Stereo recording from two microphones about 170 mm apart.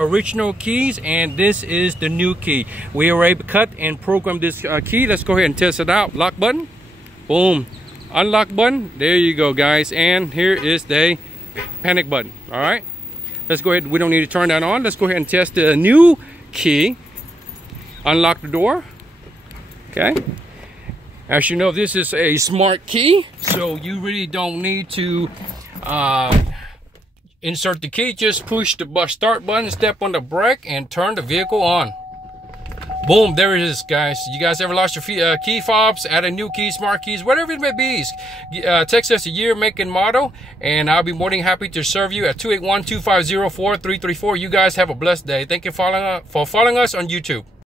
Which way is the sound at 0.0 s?
5° right (ahead or behind).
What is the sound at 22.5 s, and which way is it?
Speech, 35° right (ahead or behind).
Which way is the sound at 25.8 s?
10° right (ahead or behind).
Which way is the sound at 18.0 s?
5° right (ahead or behind).